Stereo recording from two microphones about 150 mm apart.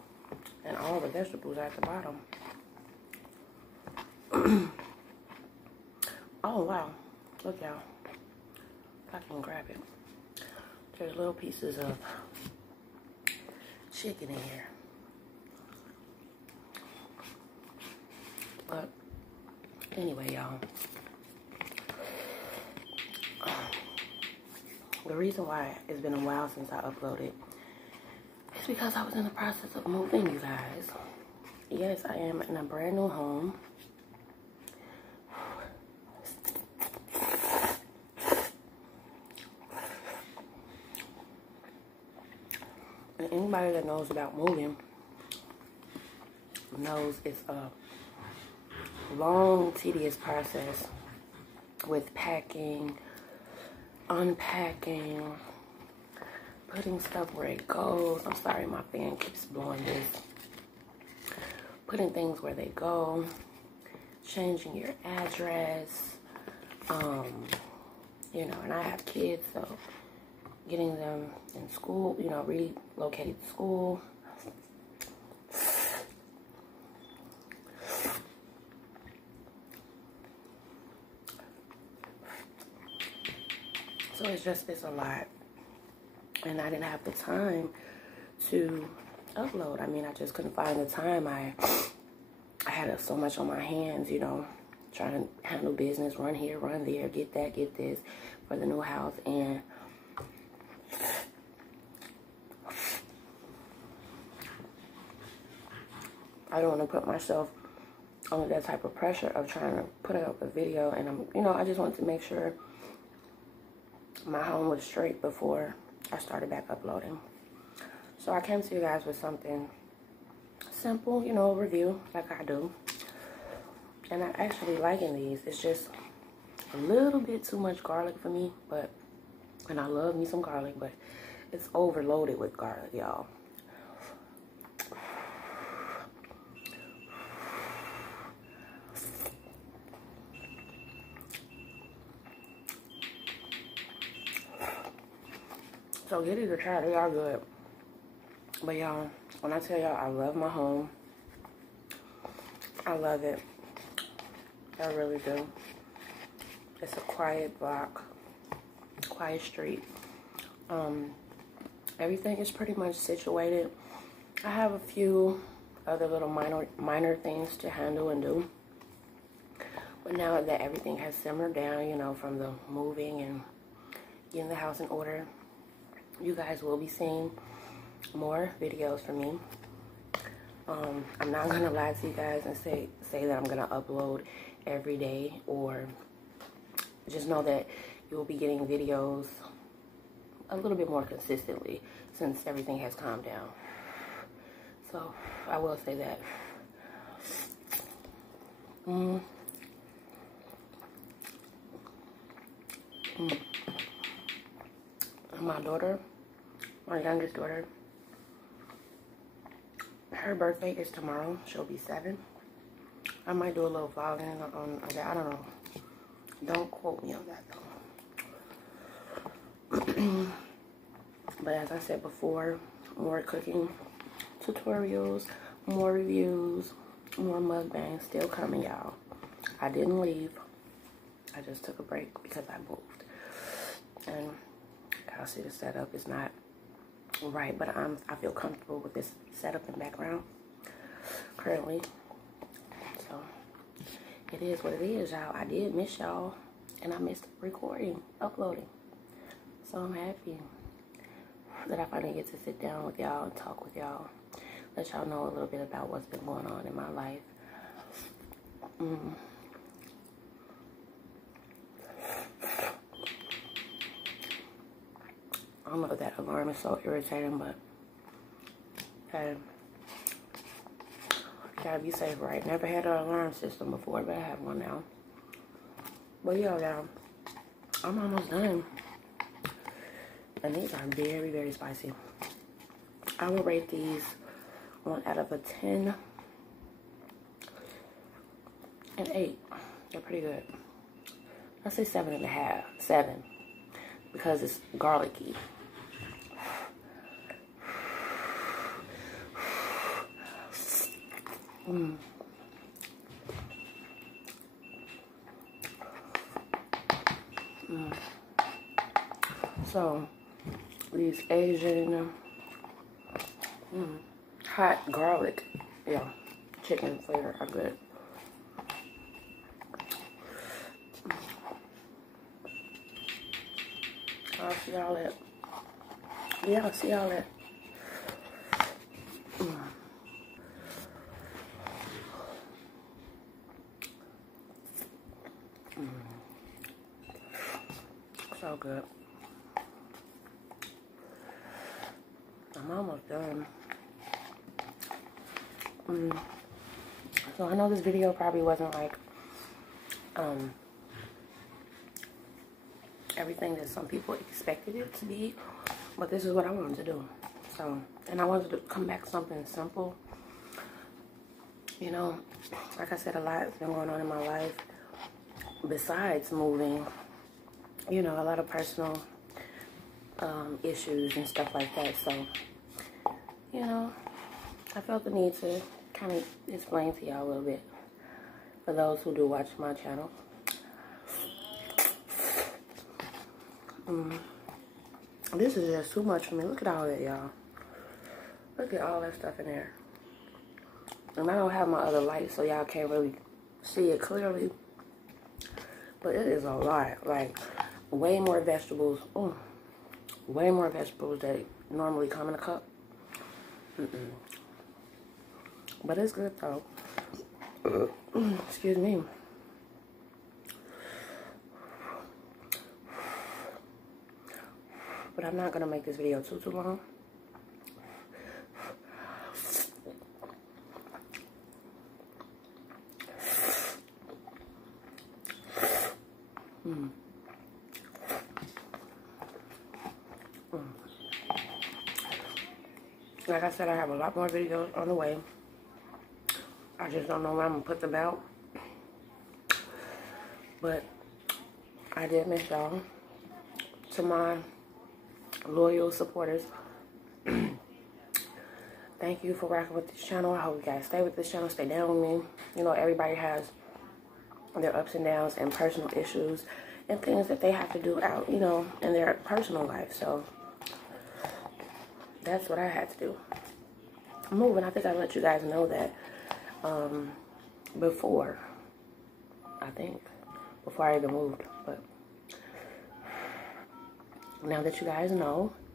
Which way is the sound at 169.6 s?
5° left (ahead or behind).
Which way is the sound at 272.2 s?
Centre (ahead or behind).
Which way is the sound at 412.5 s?
Centre (ahead or behind).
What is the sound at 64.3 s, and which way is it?
Speech, centre (ahead or behind).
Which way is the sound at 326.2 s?
Centre (ahead or behind).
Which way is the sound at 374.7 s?
5° left (ahead or behind).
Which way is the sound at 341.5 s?
Centre (ahead or behind).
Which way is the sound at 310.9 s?
15° left (ahead or behind).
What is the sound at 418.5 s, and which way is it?
Snort, centre (ahead or behind).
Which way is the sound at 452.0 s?
Centre (ahead or behind).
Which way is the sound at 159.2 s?
5° left (ahead or behind).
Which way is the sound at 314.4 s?
10° right (ahead or behind).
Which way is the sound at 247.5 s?
5° left (ahead or behind).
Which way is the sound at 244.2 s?
Centre (ahead or behind).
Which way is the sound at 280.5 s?
20° left (ahead or behind).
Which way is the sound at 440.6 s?
Centre (ahead or behind).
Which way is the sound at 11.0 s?
10° left (ahead or behind).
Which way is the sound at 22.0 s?
10° left (ahead or behind).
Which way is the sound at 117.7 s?
Centre (ahead or behind).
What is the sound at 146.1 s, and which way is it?
Speech, centre (ahead or behind).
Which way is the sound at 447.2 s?
Centre (ahead or behind).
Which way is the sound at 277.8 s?
10° left (ahead or behind).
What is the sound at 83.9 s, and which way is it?
Speech, centre (ahead or behind).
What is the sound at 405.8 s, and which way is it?
Speech, centre (ahead or behind).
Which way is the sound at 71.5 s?
Centre (ahead or behind).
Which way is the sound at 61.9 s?
5° left (ahead or behind).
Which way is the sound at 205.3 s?
5° left (ahead or behind).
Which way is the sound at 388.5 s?
10° right (ahead or behind).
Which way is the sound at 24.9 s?
Centre (ahead or behind).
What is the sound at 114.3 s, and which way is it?
Speech, centre (ahead or behind).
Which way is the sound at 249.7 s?
5° left (ahead or behind).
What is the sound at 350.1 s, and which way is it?
Speech, centre (ahead or behind).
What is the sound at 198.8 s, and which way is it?
Speech, centre (ahead or behind).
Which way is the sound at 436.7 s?
Centre (ahead or behind).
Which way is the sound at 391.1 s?
5° right (ahead or behind).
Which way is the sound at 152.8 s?
Centre (ahead or behind).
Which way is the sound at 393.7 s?
10° right (ahead or behind).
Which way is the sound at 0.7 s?
Centre (ahead or behind).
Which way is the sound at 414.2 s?
Centre (ahead or behind).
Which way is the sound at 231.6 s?
Centre (ahead or behind).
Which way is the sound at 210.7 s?
10° left (ahead or behind).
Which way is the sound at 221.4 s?
5° left (ahead or behind).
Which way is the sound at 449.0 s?
Centre (ahead or behind).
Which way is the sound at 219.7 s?
Centre (ahead or behind).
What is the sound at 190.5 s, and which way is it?
Speech, 5° left (ahead or behind).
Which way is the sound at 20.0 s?
10° left (ahead or behind).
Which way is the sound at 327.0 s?
10° right (ahead or behind).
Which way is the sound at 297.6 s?
Centre (ahead or behind).